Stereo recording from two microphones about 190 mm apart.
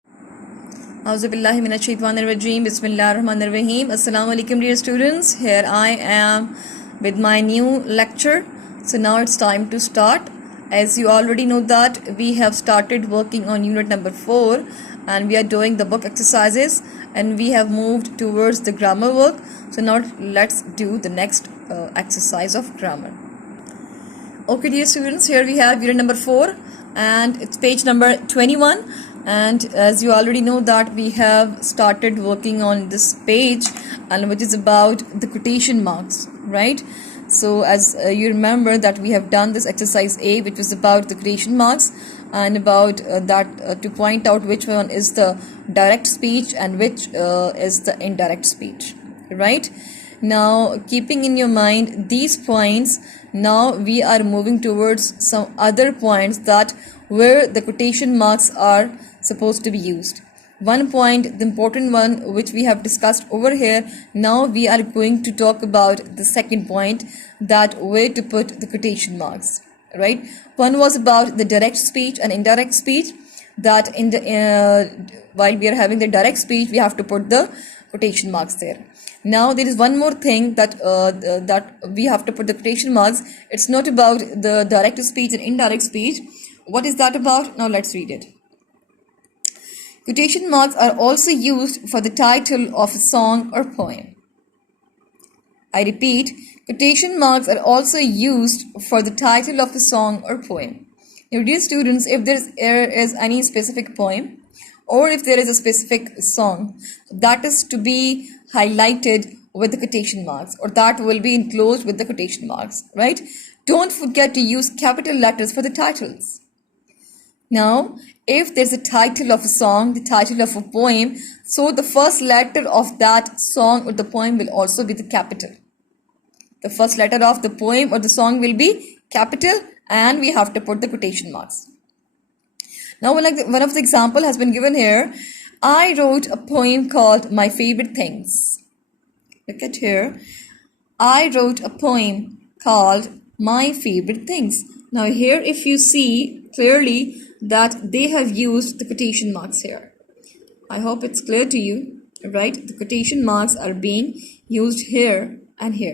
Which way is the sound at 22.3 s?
35° left (ahead or behind).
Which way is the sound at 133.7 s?
30° left (ahead or behind).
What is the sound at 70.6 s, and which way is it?
A woman's voice, 30° left (ahead or behind).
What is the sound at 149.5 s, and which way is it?
A woman's voice, 20° left (ahead or behind).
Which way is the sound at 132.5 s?
30° left (ahead or behind).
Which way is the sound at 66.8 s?
30° left (ahead or behind).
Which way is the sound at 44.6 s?
30° left (ahead or behind).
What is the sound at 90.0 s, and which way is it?
A woman's voice, 25° left (ahead or behind).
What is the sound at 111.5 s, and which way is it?
A woman's voice, 30° left (ahead or behind).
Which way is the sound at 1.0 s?
40° left (ahead or behind).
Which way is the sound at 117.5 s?
30° left (ahead or behind).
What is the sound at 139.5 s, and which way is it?
A woman's voice, 30° left (ahead or behind).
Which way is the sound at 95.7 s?
30° left (ahead or behind).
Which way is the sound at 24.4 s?
45° left (ahead or behind).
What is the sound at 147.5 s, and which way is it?
A woman's voice, 20° left (ahead or behind).